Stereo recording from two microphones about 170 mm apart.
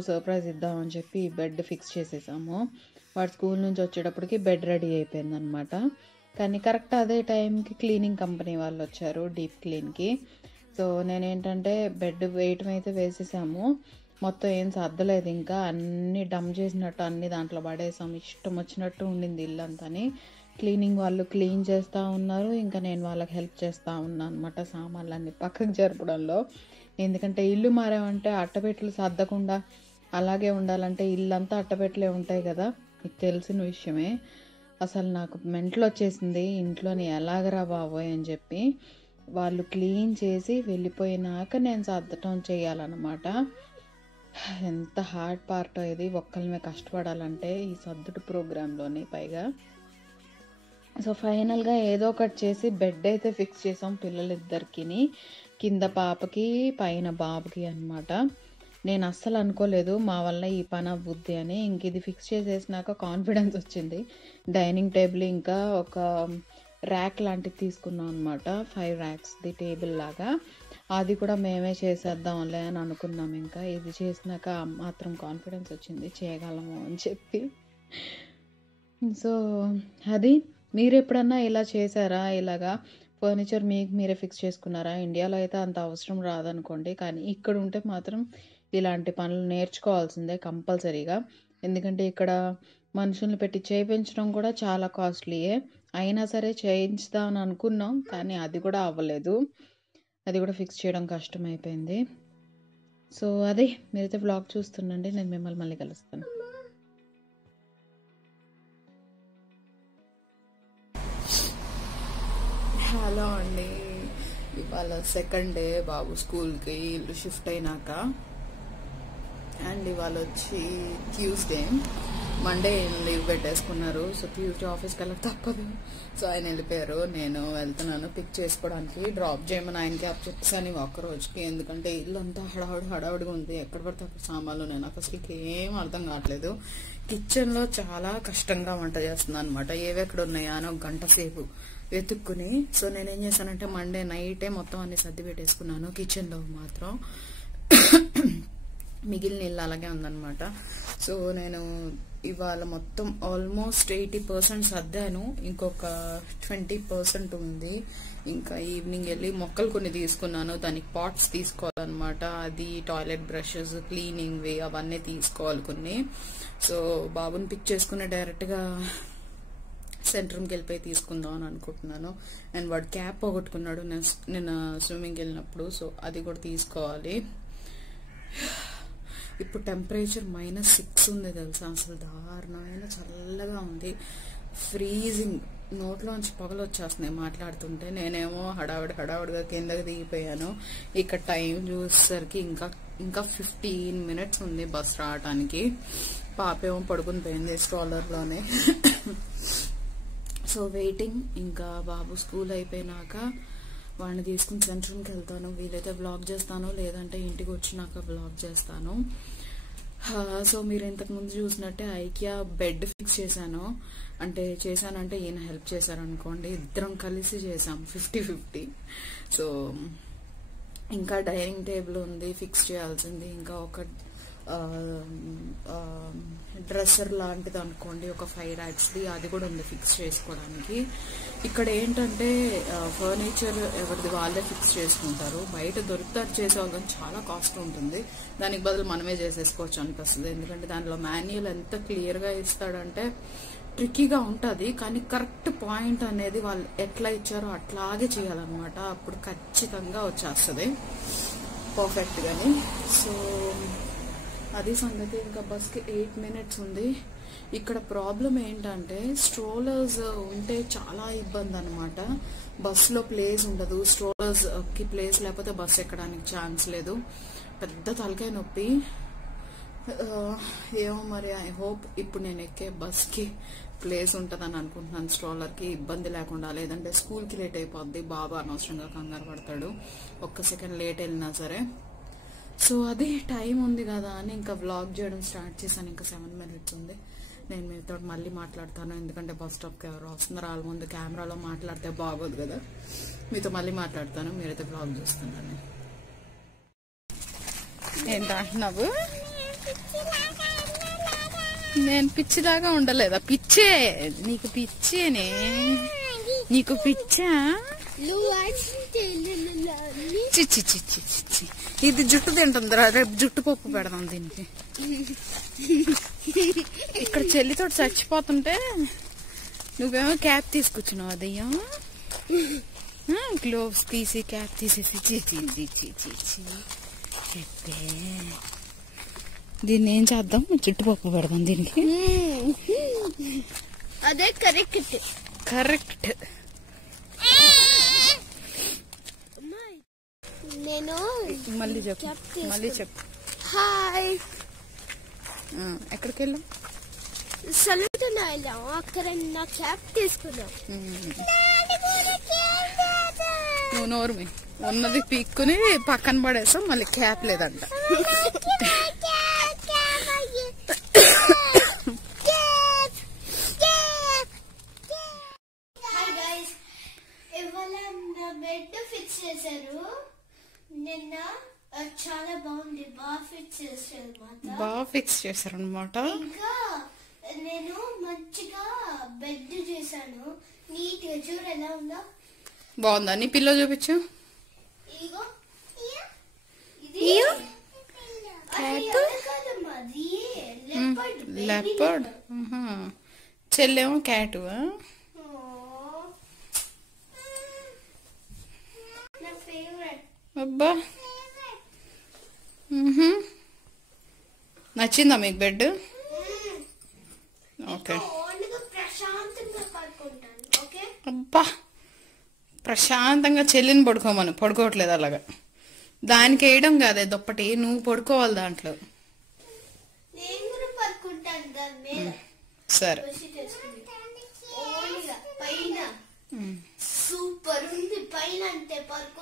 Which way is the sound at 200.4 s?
Centre (ahead or behind).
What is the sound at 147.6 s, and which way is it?
Cough, 10° left (ahead or behind).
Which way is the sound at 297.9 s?
10° left (ahead or behind).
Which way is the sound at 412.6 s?
Centre (ahead or behind).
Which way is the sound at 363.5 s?
10° left (ahead or behind).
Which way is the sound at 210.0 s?
10° left (ahead or behind).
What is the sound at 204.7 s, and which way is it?
A woman's voice, 15° left (ahead or behind).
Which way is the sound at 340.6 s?
20° left (ahead or behind).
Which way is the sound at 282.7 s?
Centre (ahead or behind).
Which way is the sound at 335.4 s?
Centre (ahead or behind).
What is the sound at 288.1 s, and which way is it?
Speech, 10° left (ahead or behind).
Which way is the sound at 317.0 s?
Centre (ahead or behind).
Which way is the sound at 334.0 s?
90° left.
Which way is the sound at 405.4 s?
Centre (ahead or behind).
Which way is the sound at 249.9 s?
10° left (ahead or behind).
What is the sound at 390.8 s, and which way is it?
Speech, centre (ahead or behind).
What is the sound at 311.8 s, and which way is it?
Speech, 15° left (ahead or behind).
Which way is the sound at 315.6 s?
80° left.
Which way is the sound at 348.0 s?
20° left (ahead or behind).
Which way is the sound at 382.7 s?
Centre (ahead or behind).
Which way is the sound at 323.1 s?
Centre (ahead or behind).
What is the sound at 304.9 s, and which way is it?
Speech, centre (ahead or behind).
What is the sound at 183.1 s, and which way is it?
Speech, 20° left (ahead or behind).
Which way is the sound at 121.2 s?
15° left (ahead or behind).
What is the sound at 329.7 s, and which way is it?
Speech, 60° left (ahead or behind).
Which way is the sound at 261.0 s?
20° left (ahead or behind).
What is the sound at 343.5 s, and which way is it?
Speech, 20° left (ahead or behind).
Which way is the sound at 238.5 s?
5° left (ahead or behind).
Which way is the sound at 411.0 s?
5° right (ahead or behind).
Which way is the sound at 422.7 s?
Centre (ahead or behind).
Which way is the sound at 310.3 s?
Centre (ahead or behind).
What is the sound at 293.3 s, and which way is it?
Speech, 10° left (ahead or behind).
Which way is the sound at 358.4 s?
Centre (ahead or behind).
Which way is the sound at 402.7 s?
Centre (ahead or behind).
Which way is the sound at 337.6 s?
5° left (ahead or behind).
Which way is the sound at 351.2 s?
40° left (ahead or behind).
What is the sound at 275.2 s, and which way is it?
Speech, 10° left (ahead or behind).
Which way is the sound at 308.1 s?
50° left (ahead or behind).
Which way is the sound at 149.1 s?
5° left (ahead or behind).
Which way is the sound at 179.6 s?
10° left (ahead or behind).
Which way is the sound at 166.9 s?
10° left (ahead or behind).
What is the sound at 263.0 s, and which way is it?
Speech, 20° left (ahead or behind).